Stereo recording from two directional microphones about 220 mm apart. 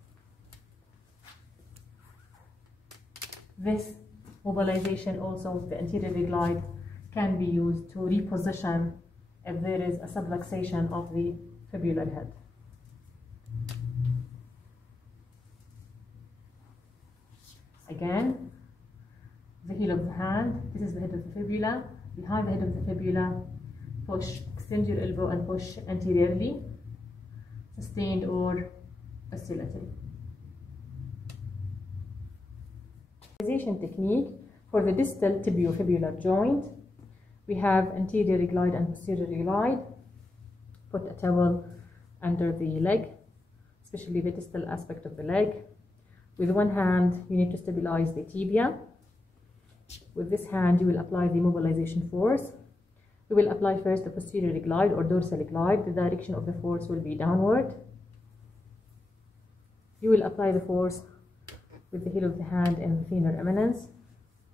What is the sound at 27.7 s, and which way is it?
A woman's voice, 15° left (ahead or behind).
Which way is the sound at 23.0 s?
15° left (ahead or behind).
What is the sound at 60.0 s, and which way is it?
Speech, 5° left (ahead or behind).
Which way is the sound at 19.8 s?
15° left (ahead or behind).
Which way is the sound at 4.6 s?
5° left (ahead or behind).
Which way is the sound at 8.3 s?
10° left (ahead or behind).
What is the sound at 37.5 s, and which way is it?
A woman's voice, 5° left (ahead or behind).